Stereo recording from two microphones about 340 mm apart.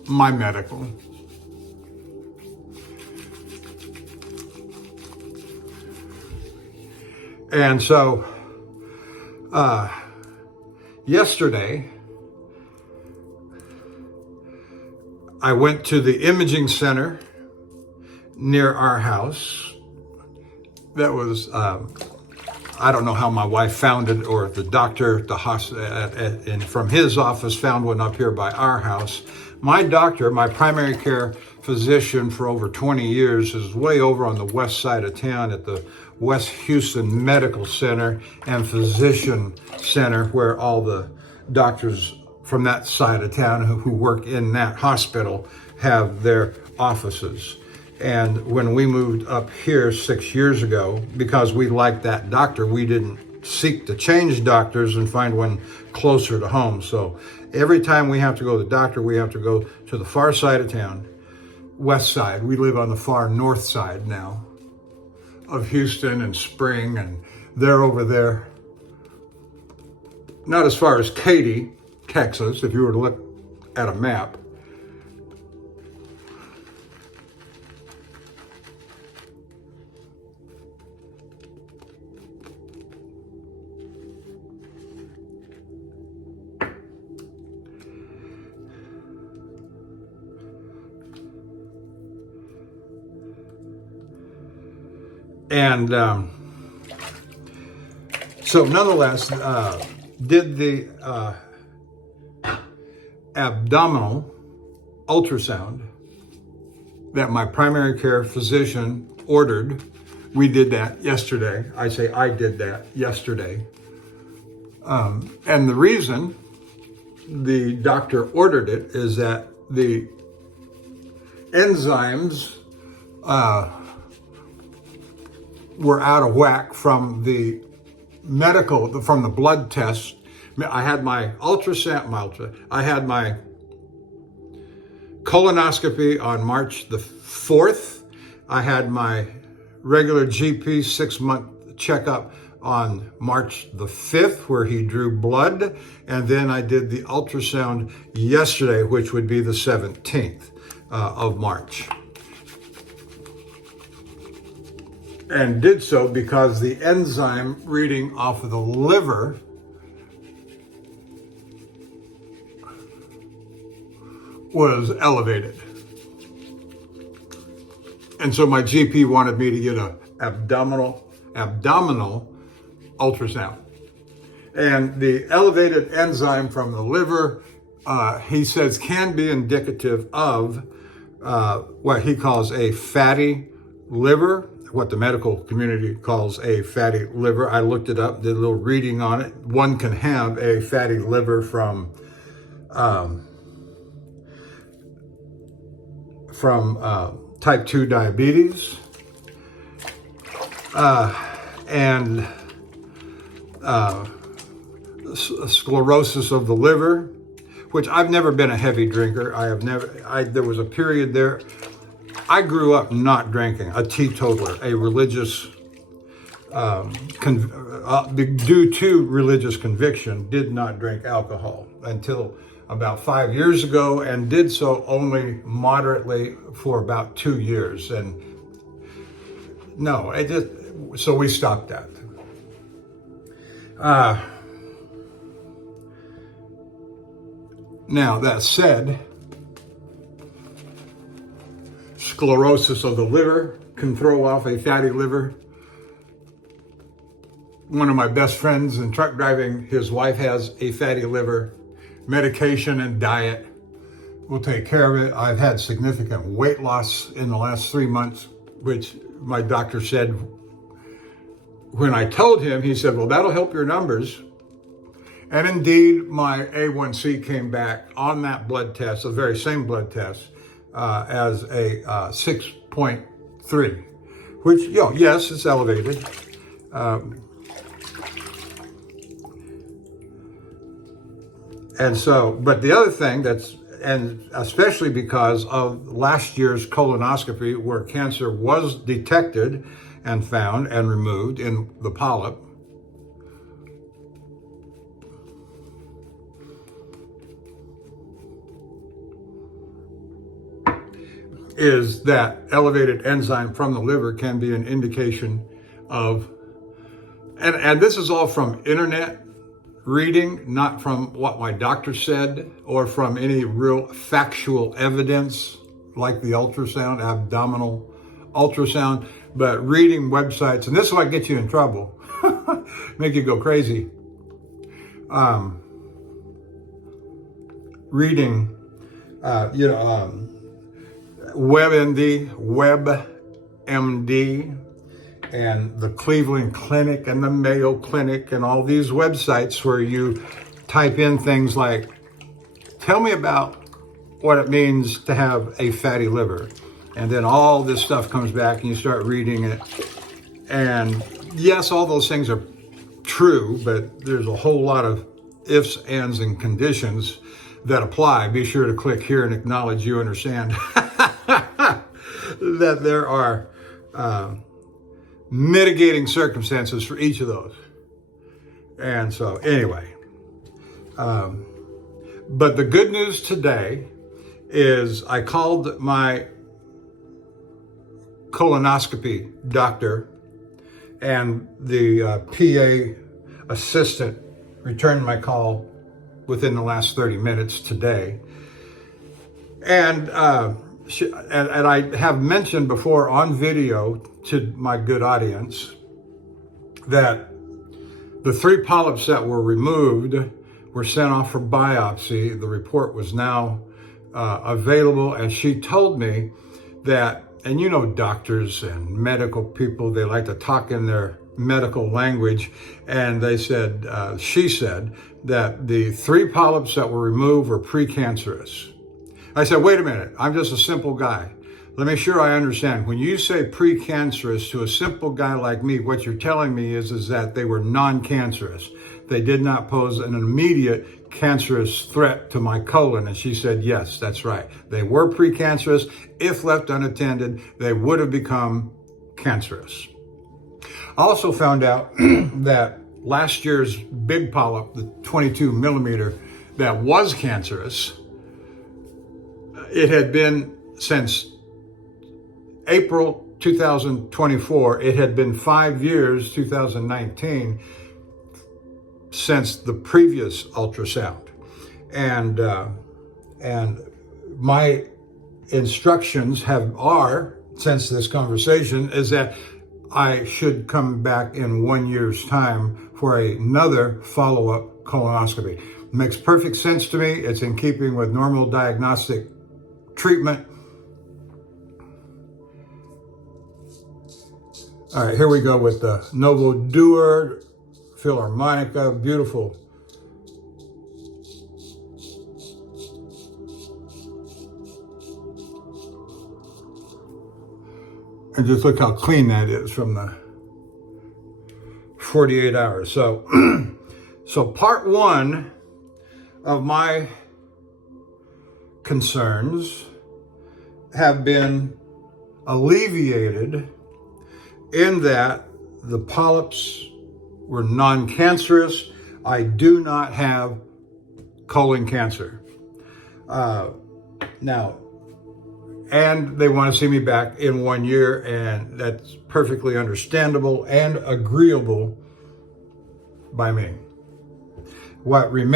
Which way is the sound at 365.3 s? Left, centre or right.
Centre.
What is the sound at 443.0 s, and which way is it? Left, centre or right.
A man's voice, centre.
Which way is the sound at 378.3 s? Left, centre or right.
Centre.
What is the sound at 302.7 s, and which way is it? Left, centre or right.
Speech, centre.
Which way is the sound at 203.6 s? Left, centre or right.
Centre.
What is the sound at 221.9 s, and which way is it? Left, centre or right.
Speech, centre.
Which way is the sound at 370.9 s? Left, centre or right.
Centre.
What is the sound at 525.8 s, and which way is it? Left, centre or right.
A man's voice, centre.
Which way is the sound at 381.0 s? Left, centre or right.
Centre.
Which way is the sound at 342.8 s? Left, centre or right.
Centre.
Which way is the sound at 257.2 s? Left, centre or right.
Centre.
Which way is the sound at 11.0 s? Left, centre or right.
Centre.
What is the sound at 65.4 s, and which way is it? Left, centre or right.
Speech, centre.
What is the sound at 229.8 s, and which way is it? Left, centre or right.
Speech, centre.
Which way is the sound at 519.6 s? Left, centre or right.
Centre.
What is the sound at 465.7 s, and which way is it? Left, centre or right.
Speech, centre.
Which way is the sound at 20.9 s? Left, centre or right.
Centre.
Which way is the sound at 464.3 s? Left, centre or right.
Centre.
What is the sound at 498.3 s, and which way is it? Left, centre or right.
Speech, centre.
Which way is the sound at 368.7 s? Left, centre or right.
Centre.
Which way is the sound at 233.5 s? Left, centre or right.
Centre.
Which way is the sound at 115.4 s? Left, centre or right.
Centre.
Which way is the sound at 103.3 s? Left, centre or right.
Centre.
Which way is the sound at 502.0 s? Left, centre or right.
Centre.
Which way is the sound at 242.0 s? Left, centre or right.
Centre.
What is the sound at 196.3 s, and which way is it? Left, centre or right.
Speech, centre.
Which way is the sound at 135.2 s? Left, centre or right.
Centre.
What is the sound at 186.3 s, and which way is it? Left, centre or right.
Speech, centre.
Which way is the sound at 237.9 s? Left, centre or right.
Centre.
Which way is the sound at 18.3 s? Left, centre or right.
Centre.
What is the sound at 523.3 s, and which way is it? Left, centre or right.
Music, centre.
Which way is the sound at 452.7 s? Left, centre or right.
Centre.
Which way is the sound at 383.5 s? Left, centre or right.
Centre.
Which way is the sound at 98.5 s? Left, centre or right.
Centre.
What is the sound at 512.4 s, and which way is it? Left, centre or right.
A man's voice, centre.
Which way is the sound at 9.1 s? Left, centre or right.
Centre.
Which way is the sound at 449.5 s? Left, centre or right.
Centre.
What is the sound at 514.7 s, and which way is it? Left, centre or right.
A man's voice, centre.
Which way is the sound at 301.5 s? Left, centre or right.
Centre.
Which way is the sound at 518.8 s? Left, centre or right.
Centre.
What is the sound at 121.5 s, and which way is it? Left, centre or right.
A man's voice, centre.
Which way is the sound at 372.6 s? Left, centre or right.
Centre.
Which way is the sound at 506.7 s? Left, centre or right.
Centre.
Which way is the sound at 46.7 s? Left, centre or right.
Centre.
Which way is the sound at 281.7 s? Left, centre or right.
Centre.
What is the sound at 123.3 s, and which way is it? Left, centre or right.
A man's voice, centre.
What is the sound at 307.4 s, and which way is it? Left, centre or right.
Speech, centre.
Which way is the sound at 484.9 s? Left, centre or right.
Centre.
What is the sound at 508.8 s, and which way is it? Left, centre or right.
Speech, centre.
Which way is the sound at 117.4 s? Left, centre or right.
Centre.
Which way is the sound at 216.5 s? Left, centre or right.
Centre.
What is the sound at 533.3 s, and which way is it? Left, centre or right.
A man's voice, centre.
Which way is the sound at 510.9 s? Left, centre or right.
Centre.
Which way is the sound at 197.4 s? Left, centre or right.
Centre.